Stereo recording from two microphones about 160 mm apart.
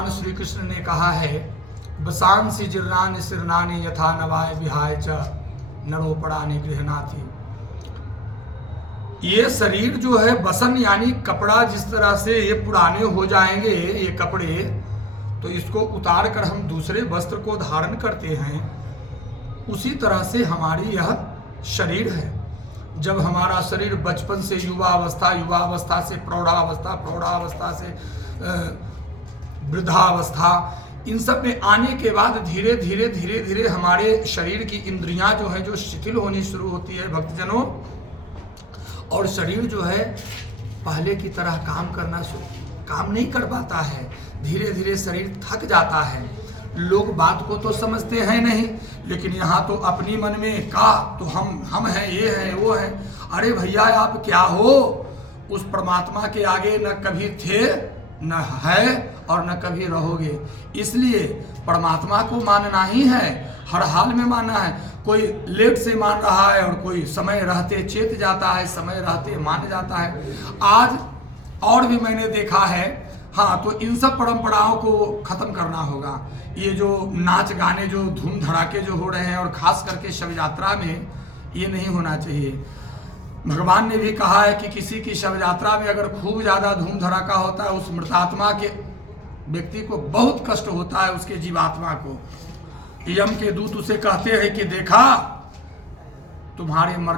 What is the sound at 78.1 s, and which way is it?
A man's voice, 15° right (ahead or behind).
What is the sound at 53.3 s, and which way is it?
A man's voice, 20° right (ahead or behind).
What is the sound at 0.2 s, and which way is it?
A woman's voice, 25° right (ahead or behind).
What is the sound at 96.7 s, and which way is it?
A man's voice, 10° right (ahead or behind).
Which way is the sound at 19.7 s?
20° right (ahead or behind).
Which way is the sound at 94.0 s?
15° right (ahead or behind).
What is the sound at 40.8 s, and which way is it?
Speech, 20° right (ahead or behind).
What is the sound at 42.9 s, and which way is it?
A man's voice, 20° right (ahead or behind).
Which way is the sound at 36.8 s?
20° right (ahead or behind).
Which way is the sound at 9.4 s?
20° right (ahead or behind).